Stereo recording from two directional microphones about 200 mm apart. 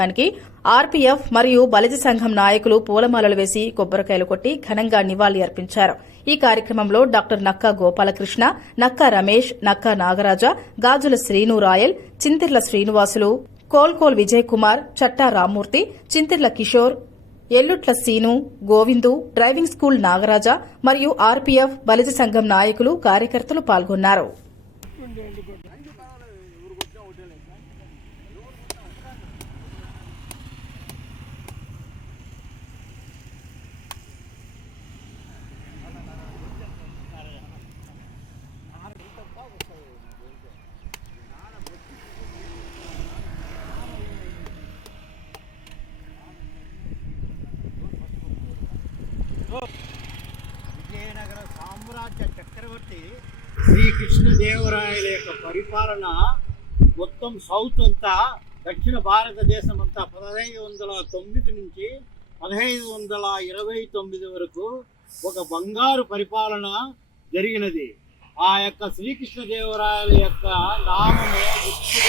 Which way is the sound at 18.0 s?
15° left (ahead or behind).